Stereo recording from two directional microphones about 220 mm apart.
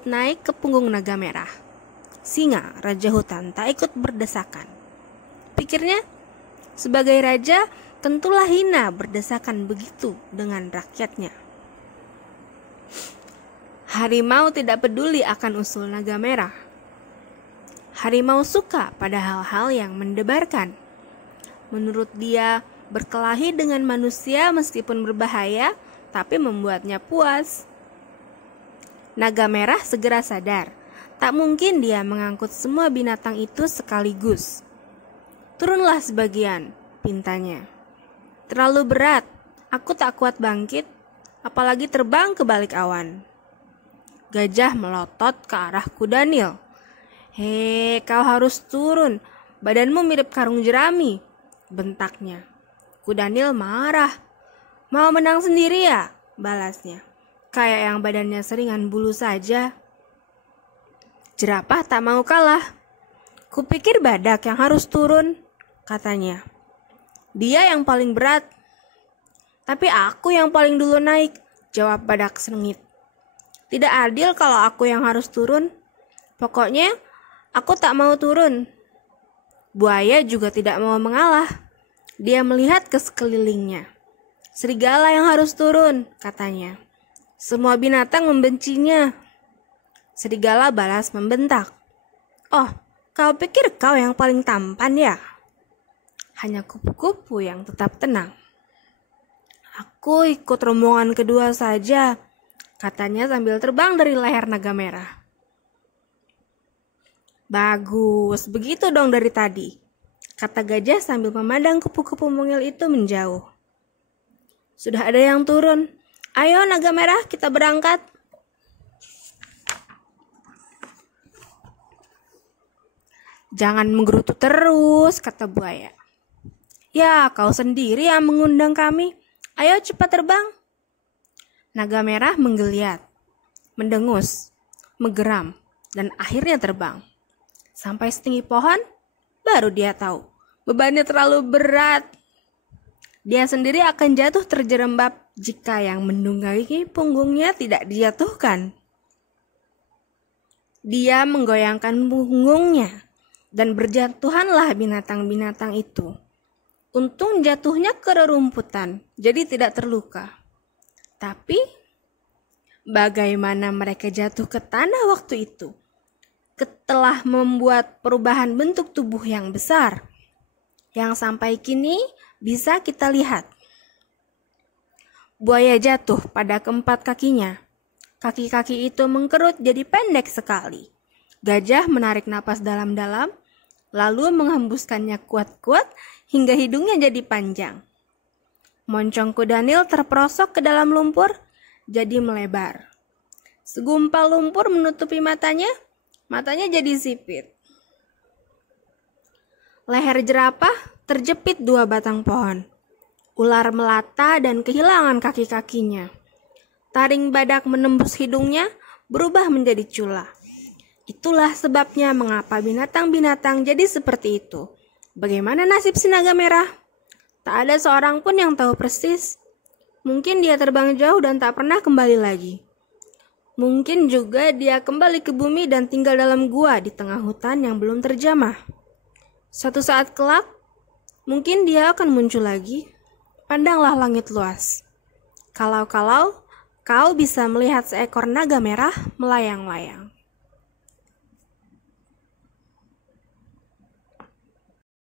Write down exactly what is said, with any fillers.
naik ke punggung naga merah. Singa, raja hutan, tak ikut berdesakan. Pikirnya, sebagai raja tentulah hina berdesakan begitu dengan rakyatnya. Harimau tidak peduli akan usul naga merah. Harimau suka pada hal-hal yang mendebarkan. Menurut dia, berkelahi dengan manusia meskipun berbahaya, tapi membuatnya puas. Naga merah segera sadar, tak mungkin dia mengangkut semua binatang itu sekaligus. Turunlah sebagian, pintanya. Terlalu berat, aku tak kuat bangkit, apalagi terbang ke balik awan. Gajah melotot ke arah kuda Nil. Hei, kau harus turun, badanmu mirip karung jerami, bentaknya. Kuda Nil marah. Mau menang sendiri ya? Balasnya. Kayak yang badannya seringan bulu saja. Jerapah tak mau kalah. Kupikir badak yang harus turun, katanya. Dia yang paling berat. Tapi aku yang paling dulu naik, jawab badak sengit. Tidak adil kalau aku yang harus turun. Pokoknya, aku tak mau turun. Buaya juga tidak mau mengalah. Dia melihat ke sekelilingnya. Serigala yang harus turun, katanya. Semua binatang membencinya. Serigala balas membentak. Oh, kau pikir kau yang paling tampan ya? Hanya kupu-kupu yang tetap tenang. Aku ikut rombongan kedua saja, katanya sambil terbang dari leher naga merah. Bagus, begitu dong dari tadi, kata gajah sambil memandang kupu-kupu mungil itu menjauh. Sudah ada yang turun. Ayo naga merah, kita berangkat. Jangan menggerutu terus, kata buaya. Ya, kau sendiri yang mengundang kami. Ayo cepat terbang. Naga merah menggeliat, mendengus, menggeram, dan akhirnya terbang. Sampai setinggi pohon, baru dia tahu bebannya terlalu berat. Dia sendiri akan jatuh terjerembab jika yang menunggangi punggungnya tidak dijatuhkan. Dia menggoyangkan punggungnya, dan berjatuhanlah binatang-binatang itu. Untung jatuhnya ke rerumputan, jadi tidak terluka. Tapi, bagaimana mereka jatuh ke tanah waktu itu? Telah membuat perubahan bentuk tubuh yang besar, yang sampai kini bisa kita lihat. Buaya jatuh pada keempat kakinya. Kaki-kaki itu mengkerut jadi pendek sekali. Gajah menarik napas dalam-dalam, lalu menghembuskannya kuat-kuat hingga hidungnya jadi panjang. Moncong kuda Nil terperosok ke dalam lumpur, jadi melebar. Segumpal lumpur menutupi matanya, matanya jadi sipit. Leher jerapah terjepit dua batang pohon. Ular melata dan kehilangan kaki-kakinya. Taring badak menembus hidungnya, berubah menjadi cula. Itulah sebabnya mengapa binatang-binatang jadi seperti itu. Bagaimana nasib si naga merah? Tak ada seorang pun yang tahu persis. Mungkin dia terbang jauh dan tak pernah kembali lagi. Mungkin juga dia kembali ke bumi dan tinggal dalam gua di tengah hutan yang belum terjamah. Suatu saat kelak, mungkin dia akan muncul lagi. Pandanglah langit luas. Kalau-kalau kau bisa melihat seekor naga merah melayang-layang.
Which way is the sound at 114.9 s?
50° left (ahead or behind).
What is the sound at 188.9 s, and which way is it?
A woman's voice, 50° left (ahead or behind).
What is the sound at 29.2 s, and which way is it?
A woman's voice, 50° left (ahead or behind).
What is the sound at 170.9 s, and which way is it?
Speech, 45° left (ahead or behind).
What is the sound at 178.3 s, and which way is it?
A woman's voice, 50° left (ahead or behind).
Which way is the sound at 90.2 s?
45° left (ahead or behind).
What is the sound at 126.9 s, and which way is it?
A woman's voice, 50° left (ahead or behind).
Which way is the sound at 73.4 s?
50° left (ahead or behind).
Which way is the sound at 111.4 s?
50° left (ahead or behind).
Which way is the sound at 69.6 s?
50° left (ahead or behind).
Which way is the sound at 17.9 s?
50° left (ahead or behind).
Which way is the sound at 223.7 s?
45° left (ahead or behind).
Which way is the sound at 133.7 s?
45° left (ahead or behind).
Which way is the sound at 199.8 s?
50° left (ahead or behind).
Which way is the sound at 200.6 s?
50° left (ahead or behind).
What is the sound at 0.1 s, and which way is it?
A woman's voice, 50° left (ahead or behind).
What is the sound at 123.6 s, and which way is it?
A woman's voice, 50° left (ahead or behind).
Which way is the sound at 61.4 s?
50° left (ahead or behind).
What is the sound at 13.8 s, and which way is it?
A woman's voice, 50° left (ahead or behind).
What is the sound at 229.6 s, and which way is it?
Speech, 50° left (ahead or behind).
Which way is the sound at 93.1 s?
50° left (ahead or behind).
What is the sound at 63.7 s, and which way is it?
A woman's voice, 50° left (ahead or behind).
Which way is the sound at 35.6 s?
50° left (ahead or behind).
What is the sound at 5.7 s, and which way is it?
A woman's voice, 50° left (ahead or behind).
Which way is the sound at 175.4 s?
50° left (ahead or behind).